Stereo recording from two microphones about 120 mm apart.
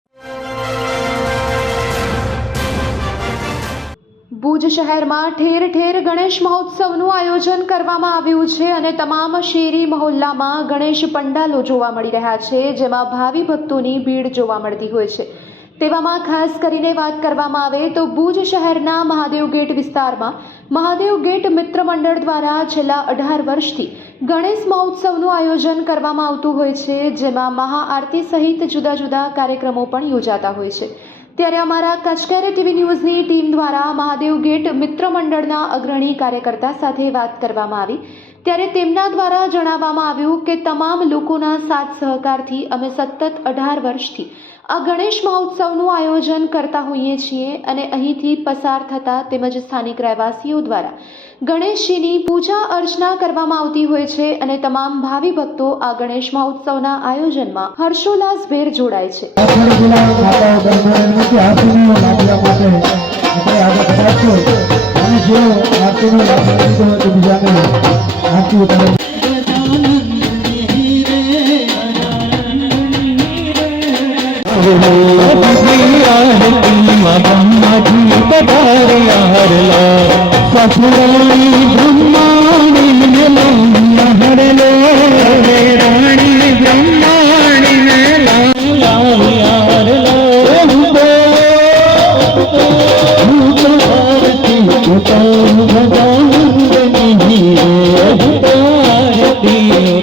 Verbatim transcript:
ભુજ શહેરમાં ઠેર ઠેર ગણેશ મહોત્સવનું આયોજન કરવામાં આવ્યું છે અને તમામ શેરી મહોલ્લામાં ગણેશ પંડાલો જોવા મળી રહ્યા છે, જેમાં ભાવિ ભક્તોની ભીડ જોવા મળતી હોય છે. તેવામાં ખાસ કરીને વાત કરવામાં આવે તો ભુજ શહેરના મહાદેવ ગેટ વિસ્તારમાં મહાદેવ ગેટ મિત્ર મંડળ દ્વારા છેલ્લા અઢાર વર્ષથી ગણેશ મહોત્સવનું આયોજન કરવામાં આવતું હોય છે, જેમાં મહાઆરતી સહિત જુદા જુદા કાર્યક્રમો પણ યોજાતા હોય છે. ત્યારે અમારા કચકેરે ટીવી ન્યૂઝની ટીમ દ્વારા મહાદેવ ગેટ મિત્ર મંડળના અગ્રણી કાર્યકર્તા સાથે વાત કરવામાં આવી, ત્યારે તેમના દ્વારા જણાવવામાં આવ્યું કે તમામ લોકોના સાથ સહકારથી અમે સતત અઢાર વર્ષથી આ ગણેશ મહોત્સવનું આયોજન કરતા હોઈએ છીએ અને અહીંથી પસાર થતા તેમજ સ્થાનિક રહેવાસીઓ દ્વારા ગણેશજીની પૂજા અર્ચના કરવામાં આવતી હોય છે અને તમામ ભાવિ ભક્તો આ ગણેશ મહોત્સવના આયોજનમાં હર્ષોલ્લાસભેર જોડાય છે.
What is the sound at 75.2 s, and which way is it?
Music, 50° right (ahead or behind).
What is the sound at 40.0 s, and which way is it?
A woman's voice, 15° left (ahead or behind).